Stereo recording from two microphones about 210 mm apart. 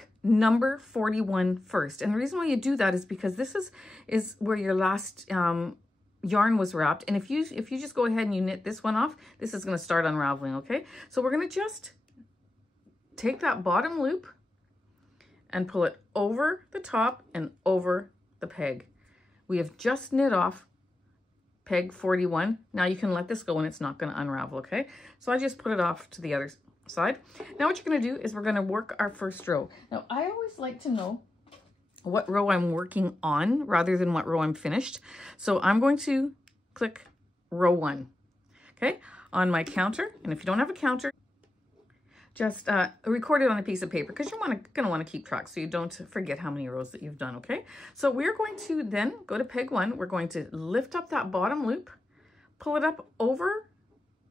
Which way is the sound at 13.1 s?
Centre (ahead or behind).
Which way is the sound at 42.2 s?
5° left (ahead or behind).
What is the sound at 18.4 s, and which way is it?
Speech, 5° right (ahead or behind).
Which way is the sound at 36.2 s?
5° right (ahead or behind).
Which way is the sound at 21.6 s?
5° left (ahead or behind).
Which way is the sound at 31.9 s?
15° left (ahead or behind).